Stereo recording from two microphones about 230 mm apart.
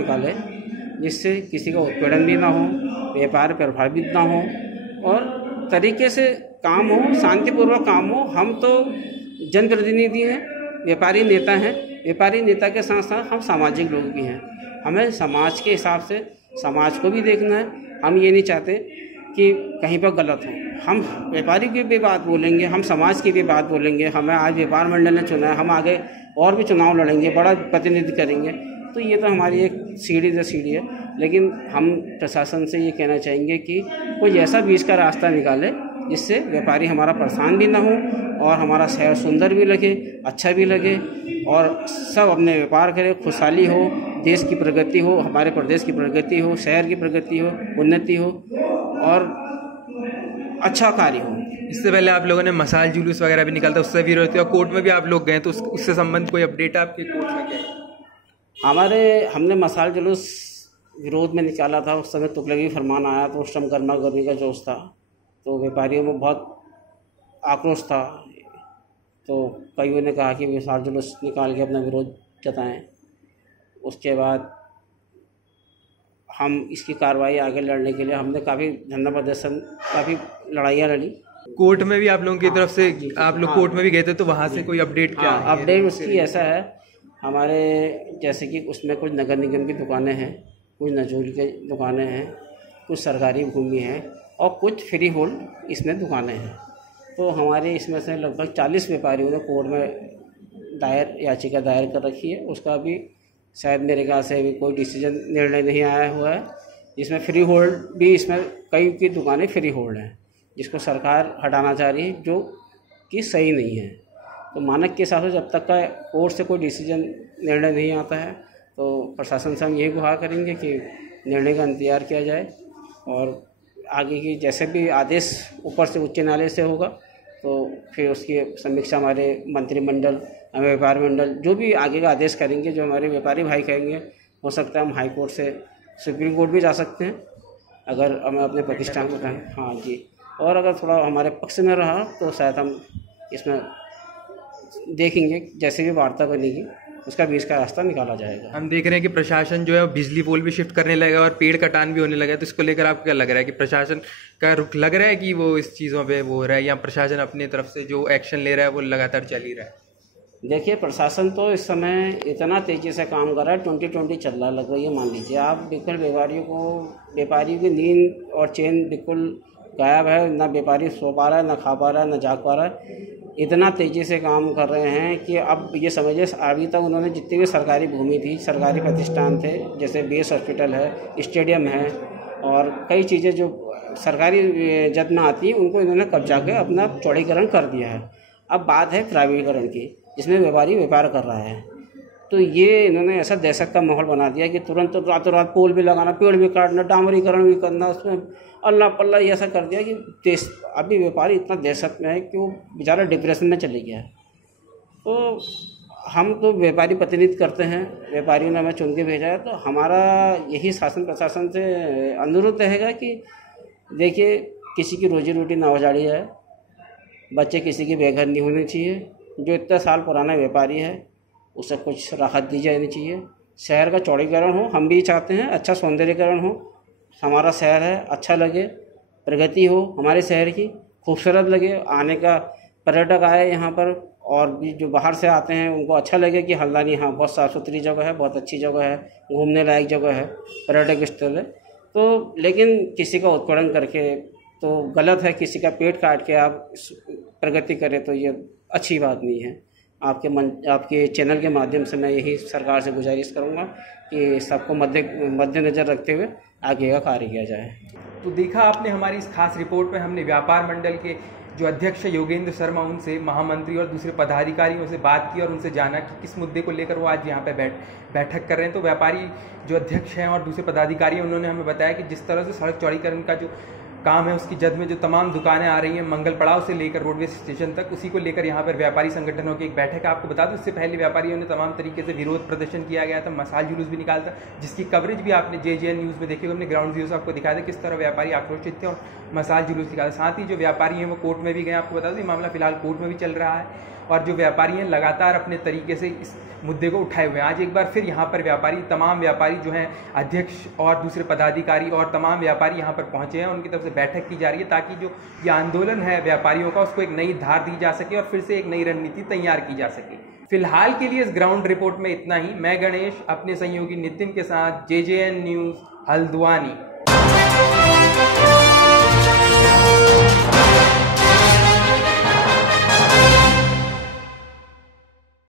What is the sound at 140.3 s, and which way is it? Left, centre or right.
A man's voice, right.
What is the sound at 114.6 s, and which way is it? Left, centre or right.
Speech, right.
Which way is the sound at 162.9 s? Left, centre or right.
Right.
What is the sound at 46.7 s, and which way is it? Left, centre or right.
A man's voice, right.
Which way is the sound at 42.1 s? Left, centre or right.
Right.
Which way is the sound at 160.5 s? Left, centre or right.
Right.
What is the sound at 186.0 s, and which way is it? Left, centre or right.
Speech, right.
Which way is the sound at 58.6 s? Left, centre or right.
Right.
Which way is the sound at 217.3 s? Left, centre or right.
Right.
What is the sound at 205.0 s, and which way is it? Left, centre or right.
Speech, right.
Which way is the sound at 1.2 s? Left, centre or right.
Right.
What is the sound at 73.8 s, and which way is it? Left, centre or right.
A man's voice, right.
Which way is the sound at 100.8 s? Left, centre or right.
Right.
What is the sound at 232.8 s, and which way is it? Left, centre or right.
A man's voice, right.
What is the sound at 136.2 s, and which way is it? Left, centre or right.
Speech, right.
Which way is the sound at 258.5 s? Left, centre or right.
Right.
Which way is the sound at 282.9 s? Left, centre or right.
Right.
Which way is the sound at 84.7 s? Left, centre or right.
Right.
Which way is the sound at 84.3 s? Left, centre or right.
Right.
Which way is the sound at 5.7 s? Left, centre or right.
Right.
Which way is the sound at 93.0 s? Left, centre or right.
Right.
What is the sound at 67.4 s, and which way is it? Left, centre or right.
A man's voice, right.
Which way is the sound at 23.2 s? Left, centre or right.
Right.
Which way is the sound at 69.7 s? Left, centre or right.
Right.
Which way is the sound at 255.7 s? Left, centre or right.
Right.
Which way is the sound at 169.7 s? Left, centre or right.
Right.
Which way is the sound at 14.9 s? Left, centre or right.
Right.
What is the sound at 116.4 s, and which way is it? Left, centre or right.
Speech, right.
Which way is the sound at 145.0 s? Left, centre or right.
Right.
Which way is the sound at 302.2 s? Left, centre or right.
Right.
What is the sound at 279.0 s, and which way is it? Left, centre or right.
A man's voice, right.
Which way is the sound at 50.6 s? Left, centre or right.
Right.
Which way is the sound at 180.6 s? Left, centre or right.
Right.